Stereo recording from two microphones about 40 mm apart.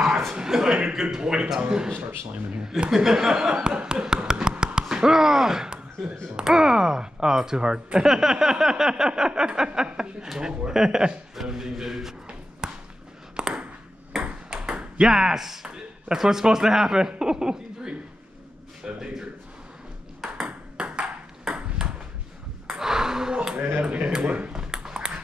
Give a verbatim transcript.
That's like a good point. I'll start slamming here. Ah! Ah! Oh, too hard. Going for it. seventeen, dude. Yes! That's what's supposed to happen. seventeen three. seventeen three. Man, man.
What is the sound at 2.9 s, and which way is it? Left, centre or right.
Speech, centre.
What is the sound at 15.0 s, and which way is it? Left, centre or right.
Speech, centre.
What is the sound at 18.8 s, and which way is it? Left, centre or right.
A man's voice, centre.